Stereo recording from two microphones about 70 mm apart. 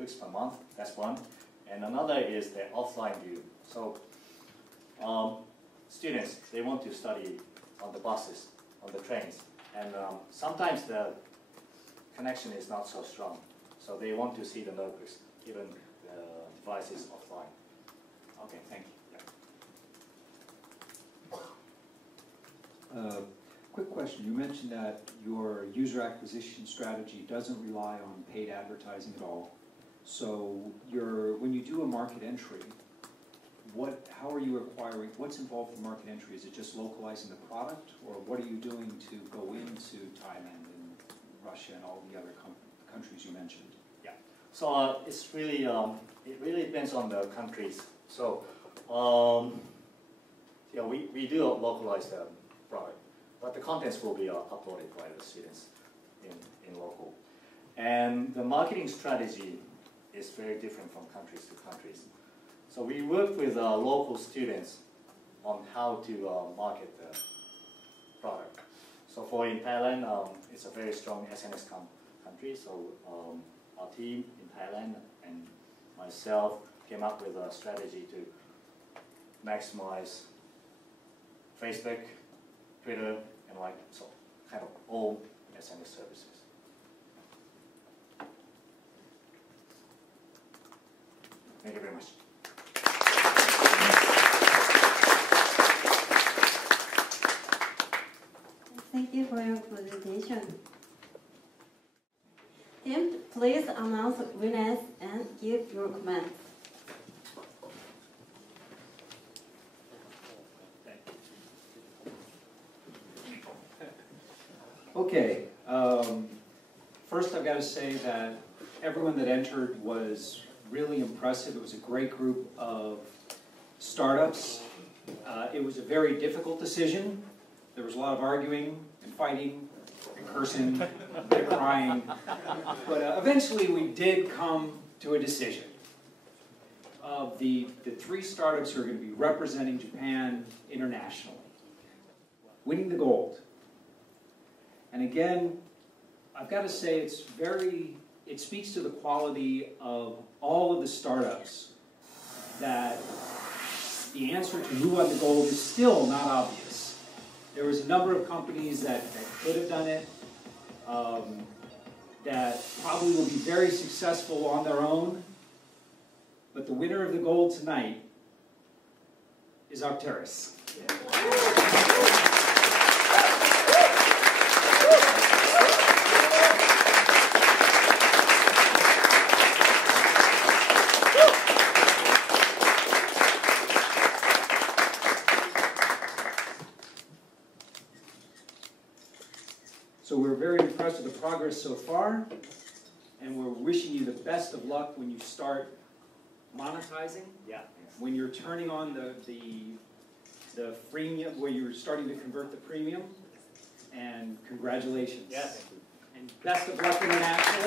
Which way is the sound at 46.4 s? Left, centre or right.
Centre.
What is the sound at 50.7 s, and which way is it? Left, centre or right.
A man's voice, centre.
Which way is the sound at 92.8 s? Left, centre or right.
Centre.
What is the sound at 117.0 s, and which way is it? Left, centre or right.
Speech, centre.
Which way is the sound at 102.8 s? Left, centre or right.
Centre.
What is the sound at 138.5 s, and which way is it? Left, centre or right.
Speech, centre.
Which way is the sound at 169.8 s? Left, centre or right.
Centre.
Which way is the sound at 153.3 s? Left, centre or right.
Centre.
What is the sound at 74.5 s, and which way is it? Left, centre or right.
Speech, centre.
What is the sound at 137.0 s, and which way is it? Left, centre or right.
Speech, centre.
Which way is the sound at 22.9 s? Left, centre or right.
Left.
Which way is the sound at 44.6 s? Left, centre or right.
Centre.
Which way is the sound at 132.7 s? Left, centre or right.
Centre.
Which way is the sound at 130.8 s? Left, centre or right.
Centre.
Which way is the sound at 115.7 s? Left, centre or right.
Centre.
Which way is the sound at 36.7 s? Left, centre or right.
Centre.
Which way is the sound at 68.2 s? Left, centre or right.
Centre.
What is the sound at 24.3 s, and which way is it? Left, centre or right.
Speech, centre.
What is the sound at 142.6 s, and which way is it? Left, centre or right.
Speech, centre.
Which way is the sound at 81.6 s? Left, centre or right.
Centre.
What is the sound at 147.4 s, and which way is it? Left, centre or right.
Speech, left.